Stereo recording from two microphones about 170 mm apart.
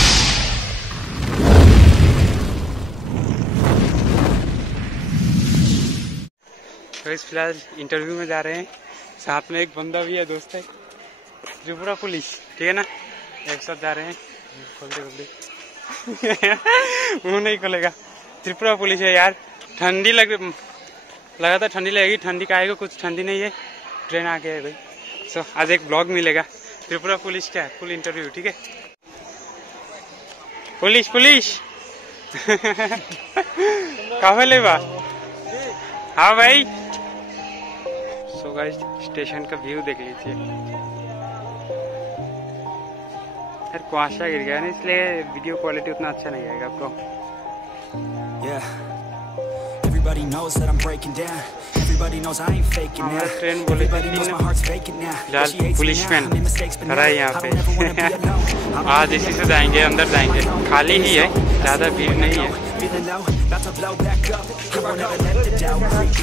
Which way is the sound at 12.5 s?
Centre (ahead or behind).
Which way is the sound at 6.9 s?
Centre (ahead or behind).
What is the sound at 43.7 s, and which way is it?
A man's voice, 5° left (ahead or behind).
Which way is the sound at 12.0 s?
10° left (ahead or behind).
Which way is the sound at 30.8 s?
5° left (ahead or behind).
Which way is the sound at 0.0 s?
Centre (ahead or behind).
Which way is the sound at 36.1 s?
5° left (ahead or behind).